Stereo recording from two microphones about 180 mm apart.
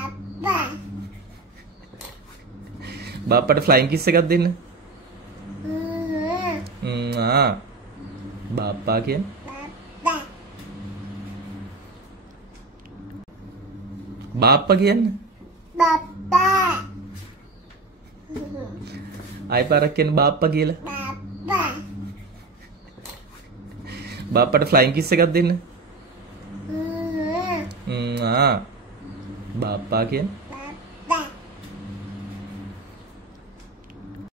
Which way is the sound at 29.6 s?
60° right (ahead or behind).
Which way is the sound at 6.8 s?
65° right (ahead or behind).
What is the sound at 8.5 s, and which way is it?
Speech, 60° right (ahead or behind).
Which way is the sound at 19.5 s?
60° right (ahead or behind).